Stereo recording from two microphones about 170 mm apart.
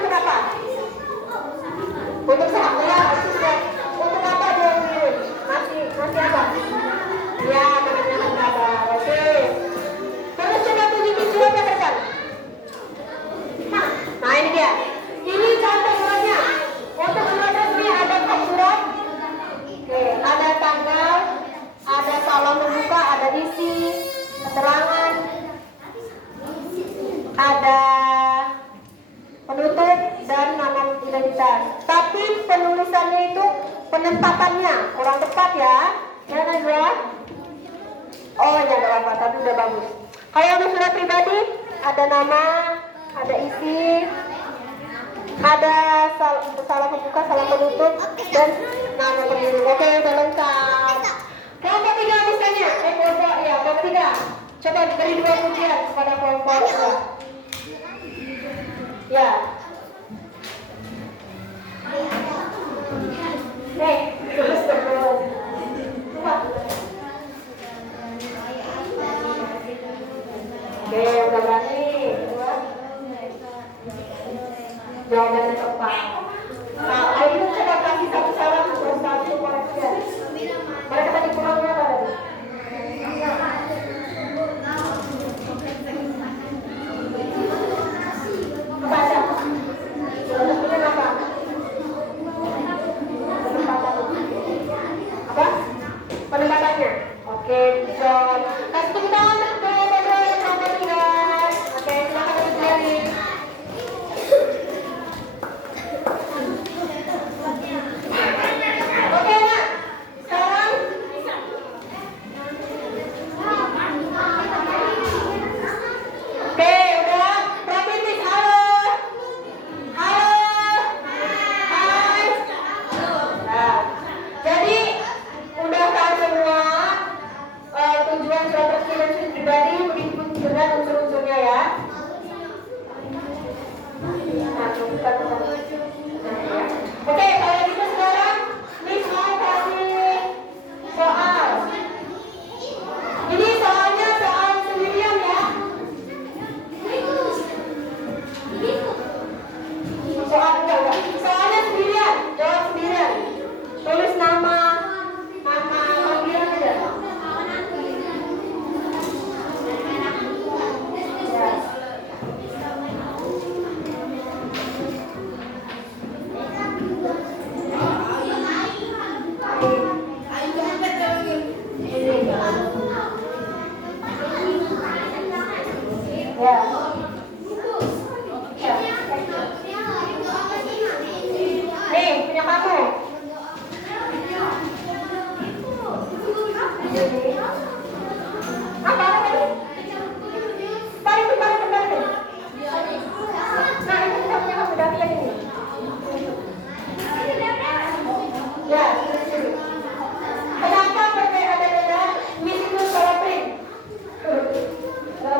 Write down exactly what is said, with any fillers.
Kenapa? Untuk sahamnya sudah. Untuk apa dia masih masih apa? Ya, teman-teman sabar. Oke. Terus coba tunjukin suratnya depan. Nah, nah ini dia. Ini contoh suratnya. Untuk surat resmi ada surat. Oke, ada tanggal, ada salon membuka, ada isi, keterangan, ada penutup dan nama identitas. Tapi penulisannya itu penempatannya kurang tepat ya. Ya Najwa? Oh ya nggak apa-apa, tapi udah bagus. Kalau untuk surat pribadi ada nama, ada isi, ada sal salah pembuka, salah penutup, dan nama pengirim. Oke, udah lengkap. Kelompok tiga misalnya, eh kelompok ya, kelompok tiga. Coba beri dua pujian kepada kelompok tiga. Ya. Nih, terus terus. Oke, udah berani. Jawabannya tepat. Nah, ayo coba kasih satu salam untuk satu koreksi. Mereka tadi kurangnya apa tadi? Baca. Kemudian apa? Apa? Penempatannya. Oke, John. Kasih tepuk tangan untuk kelompok nomor tiga. Oke, silakan berdiri. Oke, Nak. Sekarang oke, udah. Provinsi, halo. Halo. Hai. Nah, jadi udah tahu semua uh, tujuan surat resmi dan surat pribadi begitu dengan unsur-unsurnya ya. Nah, bukan, bukan. Oke, kalau gitu sekarang Miss mau kasih soal. Ini soalnya soal sendirian ya. Soal enggak, enggak. Soalnya sendirian, jawab sendirian. Tulis nama, nama panggilan aja. Ya. Ya. Nih, punya kamu. Apa tadi? Tarik, tarik, tarik. Nah, ini kita punya kamu dari yang ini. Ya, kenapa berbeda dengan misi itu secara print?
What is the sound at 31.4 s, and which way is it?
A woman's voice, 15° right (ahead or behind).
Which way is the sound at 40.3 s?
Centre (ahead or behind).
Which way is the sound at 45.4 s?
10° right (ahead or behind).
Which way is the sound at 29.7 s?
15° right (ahead or behind).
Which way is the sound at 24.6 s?
15° right (ahead or behind).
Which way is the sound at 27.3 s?
15° right (ahead or behind).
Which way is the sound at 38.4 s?
15° right (ahead or behind).